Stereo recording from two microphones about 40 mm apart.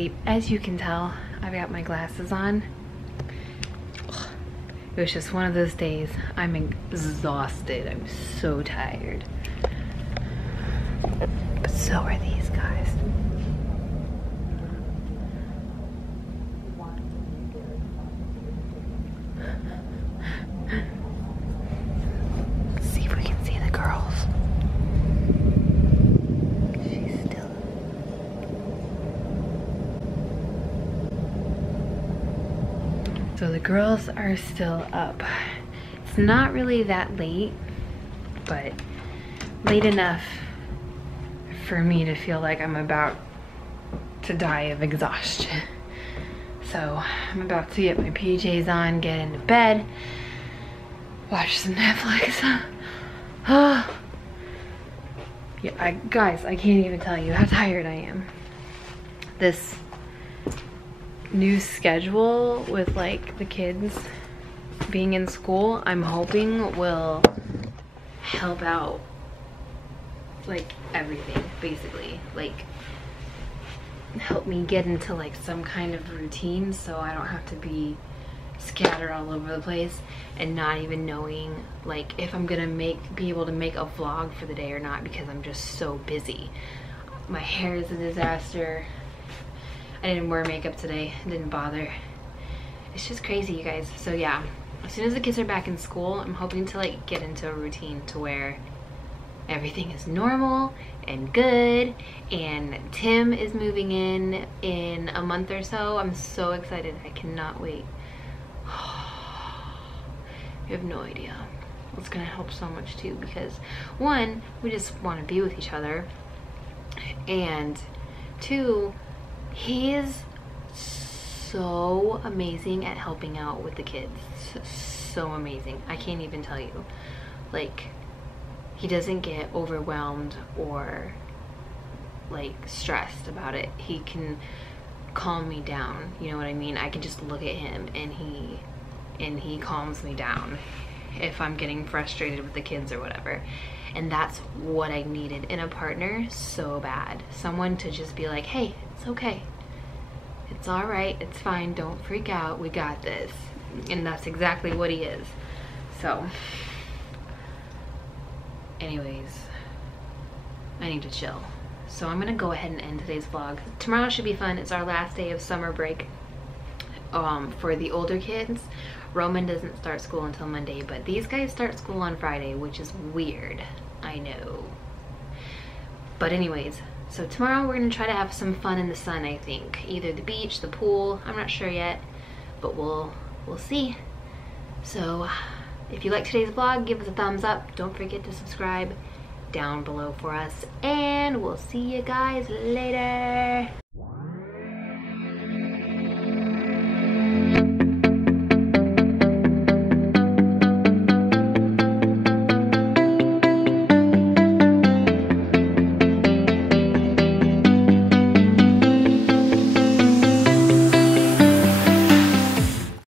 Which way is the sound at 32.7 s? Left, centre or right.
Centre.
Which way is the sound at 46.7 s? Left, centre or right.
Centre.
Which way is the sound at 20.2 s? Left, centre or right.
Centre.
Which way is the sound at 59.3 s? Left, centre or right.
Centre.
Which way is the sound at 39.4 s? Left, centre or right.
Centre.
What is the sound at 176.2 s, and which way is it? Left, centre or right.
A woman's voice, centre.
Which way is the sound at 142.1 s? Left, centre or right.
Centre.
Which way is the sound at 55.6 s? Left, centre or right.
Centre.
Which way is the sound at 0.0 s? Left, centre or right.
Centre.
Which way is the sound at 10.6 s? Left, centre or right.
Right.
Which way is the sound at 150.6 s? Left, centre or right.
Centre.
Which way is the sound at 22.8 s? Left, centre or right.
Centre.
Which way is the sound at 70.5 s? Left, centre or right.
Centre.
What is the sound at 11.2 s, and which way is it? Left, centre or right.
Speech, centre.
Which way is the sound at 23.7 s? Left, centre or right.
Centre.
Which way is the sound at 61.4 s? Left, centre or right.
Centre.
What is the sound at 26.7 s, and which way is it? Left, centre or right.
Vehicle, centre.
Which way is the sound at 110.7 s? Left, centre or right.
Centre.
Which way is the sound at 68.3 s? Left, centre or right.
Centre.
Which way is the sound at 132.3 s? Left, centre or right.
Centre.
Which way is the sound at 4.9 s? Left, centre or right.
Centre.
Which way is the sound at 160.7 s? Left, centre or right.
Centre.